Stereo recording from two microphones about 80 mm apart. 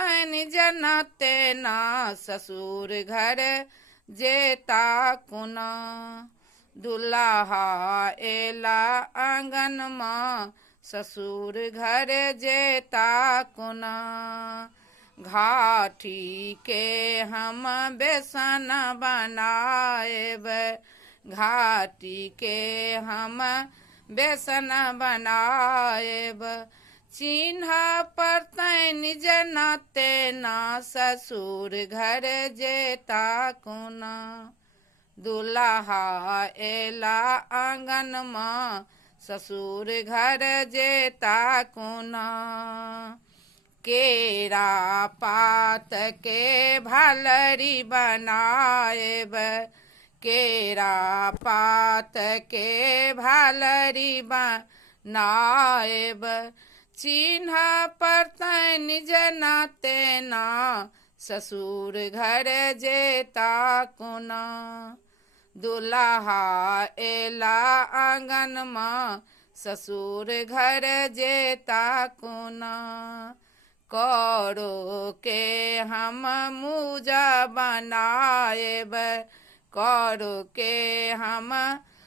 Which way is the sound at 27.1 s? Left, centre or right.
Left.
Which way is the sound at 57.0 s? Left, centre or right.
Left.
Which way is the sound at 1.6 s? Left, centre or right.
Left.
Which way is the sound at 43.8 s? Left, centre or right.
Left.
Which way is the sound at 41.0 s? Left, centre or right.
Left.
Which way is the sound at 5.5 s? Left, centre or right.
Left.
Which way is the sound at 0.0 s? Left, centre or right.
Left.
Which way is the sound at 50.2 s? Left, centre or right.
Left.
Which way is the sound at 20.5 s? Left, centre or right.
Left.